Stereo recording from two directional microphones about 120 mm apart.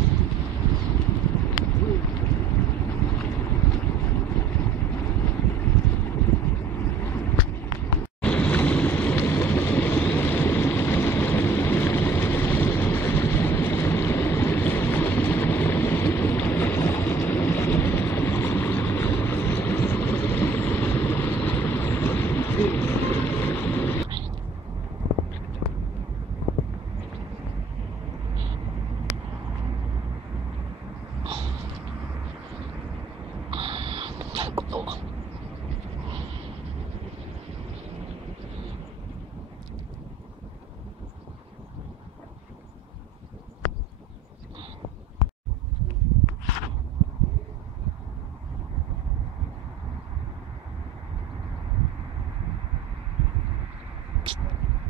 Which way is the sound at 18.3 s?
20° left (ahead or behind).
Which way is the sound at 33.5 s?
50° right (ahead or behind).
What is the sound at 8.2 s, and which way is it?
Vehicle, 15° left (ahead or behind).